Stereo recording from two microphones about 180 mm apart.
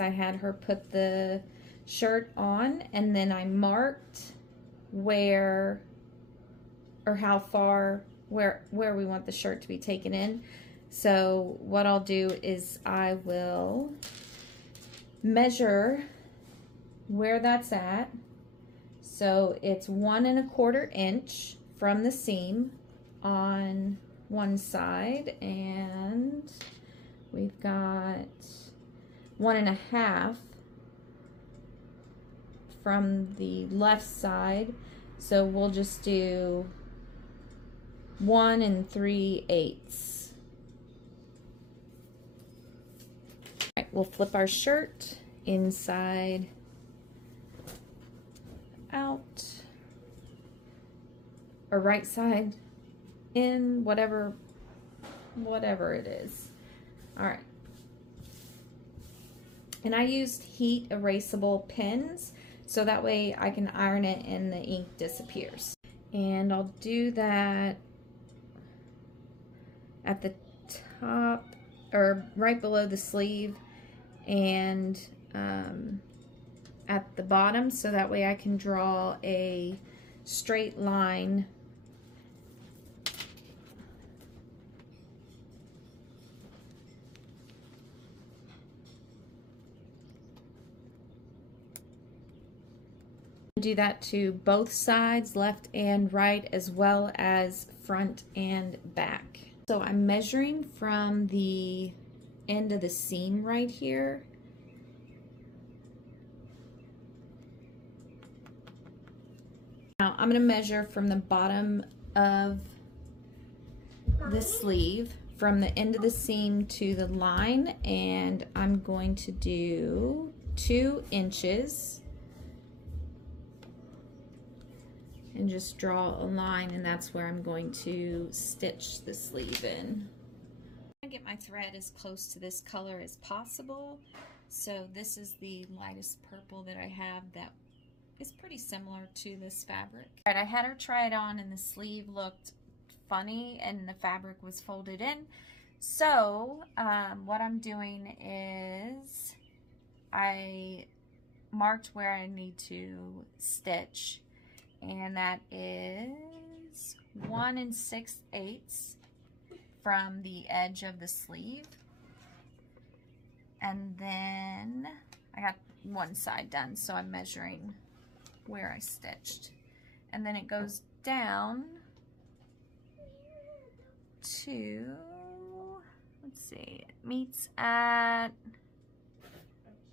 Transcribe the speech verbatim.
I had her put the shirt on, and then I marked where or how far where where we want the shirt to be taken in. So what I'll do is I will measure where that's at. So it's one and a quarter inch from the seam on one side, and we've got one and a half from the left side. So we'll just do one and three eighths. All right, we'll flip our shirt inside out, or right side in, whatever whatever it is. All right, and I used heat erasable pins so that way I can iron it and the ink disappears. And I'll do that at the top or right below the sleeve and um, at the bottom, so that way I can draw a straight line do that to both sides, left and right, as well as front and back. So I'm measuring from the end of the seam right here. Now I'm going to measure from the bottom of the sleeve, from the end of the seam to the line, and I'm going to do two inches. And just draw a line, and that's where I'm going to stitch the sleeve in. I get my thread as close to this color as possible. So this is the lightest purple that I have that is pretty similar to this fabric. All right, I had her try it on, and the sleeve looked funny and the fabric was folded in. So um, what I'm doing is I marked where I need to stitch, and that is one and six eighths from the edge of the sleeve. And then I got one side done, so I'm measuring where I stitched. And then it goes down to, let's see, it meets at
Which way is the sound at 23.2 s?
60° left (ahead or behind).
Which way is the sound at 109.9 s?
50° left (ahead or behind).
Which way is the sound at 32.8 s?
70° left (ahead or behind).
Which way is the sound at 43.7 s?
35° left (ahead or behind).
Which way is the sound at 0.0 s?
55° left (ahead or behind).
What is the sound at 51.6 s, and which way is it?
A woman's voice, 60° left (ahead or behind).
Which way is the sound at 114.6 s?
90° left.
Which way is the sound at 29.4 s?
65° left (ahead or behind).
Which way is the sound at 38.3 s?
70° left (ahead or behind).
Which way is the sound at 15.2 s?
60° left (ahead or behind).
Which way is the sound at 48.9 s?
55° left (ahead or behind).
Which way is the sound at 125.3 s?
90° left.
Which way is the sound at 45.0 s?
45° left (ahead or behind).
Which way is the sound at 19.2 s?
55° left (ahead or behind).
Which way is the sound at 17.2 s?
60° left (ahead or behind).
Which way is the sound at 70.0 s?
50° left (ahead or behind).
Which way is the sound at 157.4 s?
20° left (ahead or behind).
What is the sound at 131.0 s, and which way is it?
A woman's voice, 35° left (ahead or behind).